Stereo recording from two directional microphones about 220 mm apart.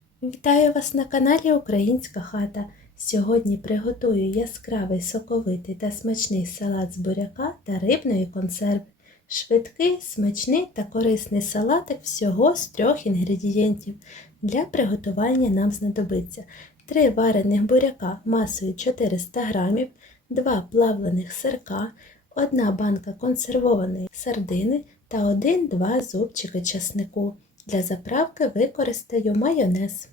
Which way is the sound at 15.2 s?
35° left (ahead or behind).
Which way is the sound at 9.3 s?
40° left (ahead or behind).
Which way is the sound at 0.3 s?
35° left (ahead or behind).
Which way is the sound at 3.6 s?
40° left (ahead or behind).